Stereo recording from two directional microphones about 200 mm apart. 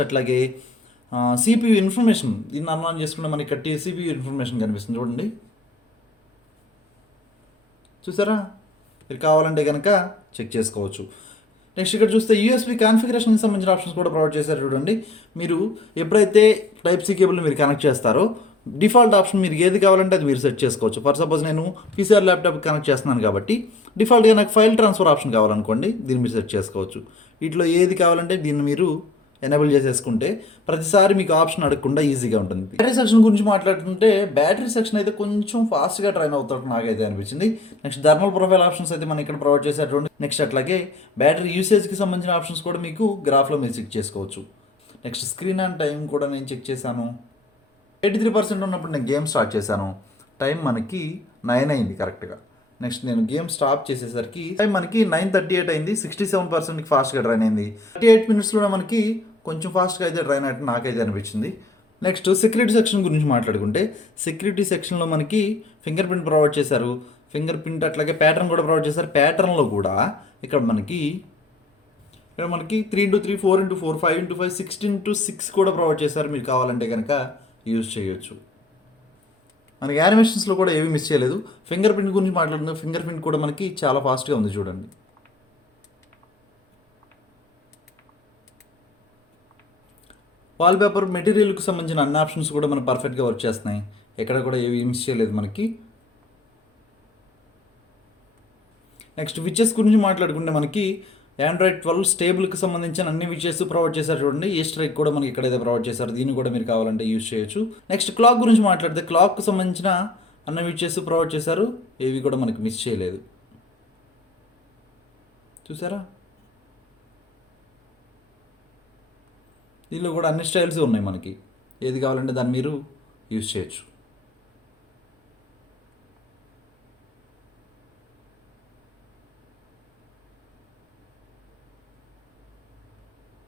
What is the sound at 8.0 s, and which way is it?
Speech, 25° left (ahead or behind).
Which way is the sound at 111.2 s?
30° left (ahead or behind).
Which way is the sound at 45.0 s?
30° left (ahead or behind).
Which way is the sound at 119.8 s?
35° left (ahead or behind).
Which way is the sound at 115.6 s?
30° left (ahead or behind).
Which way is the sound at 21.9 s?
30° left (ahead or behind).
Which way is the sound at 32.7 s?
20° left (ahead or behind).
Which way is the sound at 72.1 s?
30° left (ahead or behind).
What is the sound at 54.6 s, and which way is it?
Speech, 15° left (ahead or behind).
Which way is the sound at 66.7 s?
35° left (ahead or behind).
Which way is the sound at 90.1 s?
30° left (ahead or behind).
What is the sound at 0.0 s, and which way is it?
Speech, 40° left (ahead or behind).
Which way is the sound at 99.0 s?
30° left (ahead or behind).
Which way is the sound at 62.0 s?
25° left (ahead or behind).